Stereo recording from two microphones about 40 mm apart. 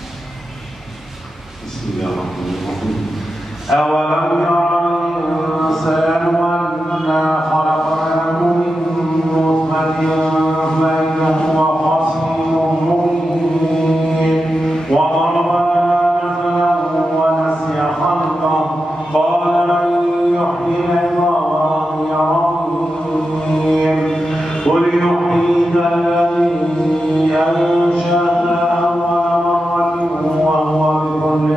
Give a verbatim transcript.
بسم الله الرحمن الرحيم. أولم يرى الإنسان أنا خلقناه من نطفة فإذا هو خصيم مبين وضرب مثلا ونسي خلقه قال من يحيي العظام وهي رميم قل يحييها الذي أنشأها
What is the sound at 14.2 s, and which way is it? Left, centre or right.
Music, centre.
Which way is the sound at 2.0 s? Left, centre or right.
Centre.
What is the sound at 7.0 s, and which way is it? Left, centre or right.
Mantra, centre.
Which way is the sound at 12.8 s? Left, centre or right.
Centre.